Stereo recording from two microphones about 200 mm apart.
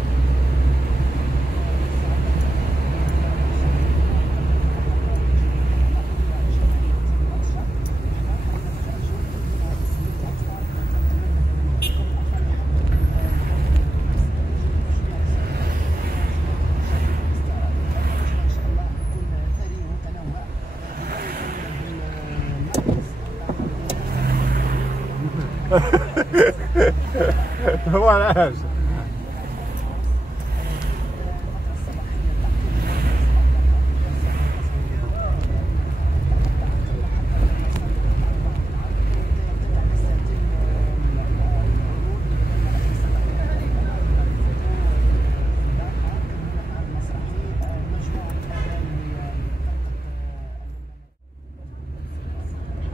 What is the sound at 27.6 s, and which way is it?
Speech, 10° left (ahead or behind).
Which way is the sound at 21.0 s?
50° right (ahead or behind).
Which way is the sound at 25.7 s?
20° right (ahead or behind).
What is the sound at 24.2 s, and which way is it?
Vehicle, 45° right (ahead or behind).